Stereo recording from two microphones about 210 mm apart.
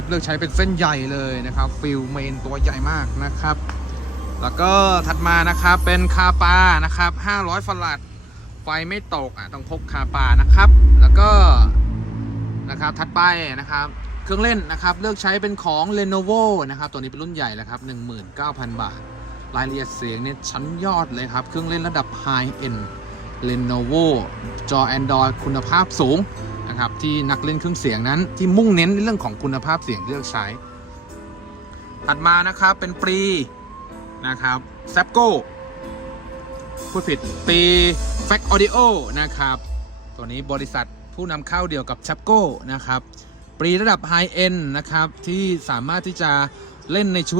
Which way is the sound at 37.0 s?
15° right (ahead or behind).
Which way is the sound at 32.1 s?
15° right (ahead or behind).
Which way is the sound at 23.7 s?
15° right (ahead or behind).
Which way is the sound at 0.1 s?
10° right (ahead or behind).